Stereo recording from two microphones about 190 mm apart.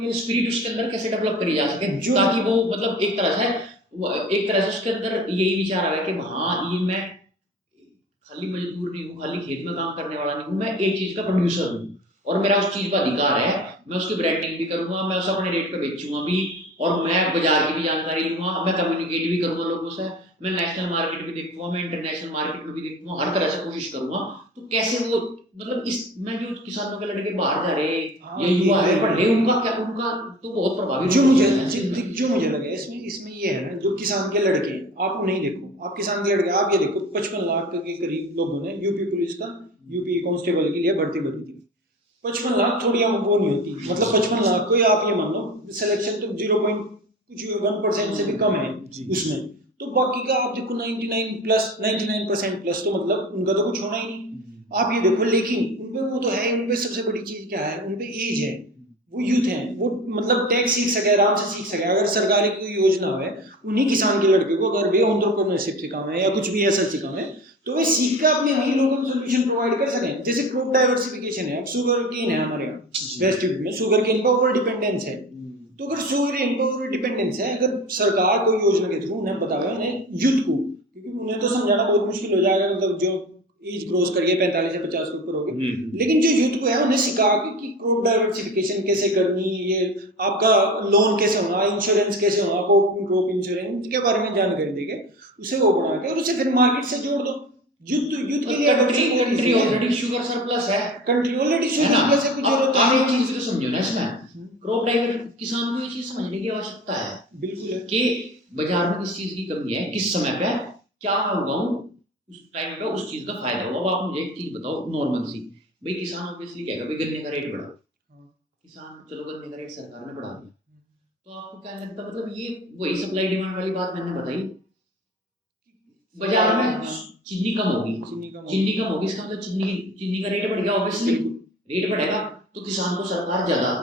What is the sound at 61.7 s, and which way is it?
A man's voice, 50° right (ahead or behind).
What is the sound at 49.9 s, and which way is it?
A man's voice, 55° right (ahead or behind).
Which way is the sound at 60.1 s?
50° right (ahead or behind).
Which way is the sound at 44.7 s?
50° right (ahead or behind).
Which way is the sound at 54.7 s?
50° right (ahead or behind).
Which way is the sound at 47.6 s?
50° right (ahead or behind).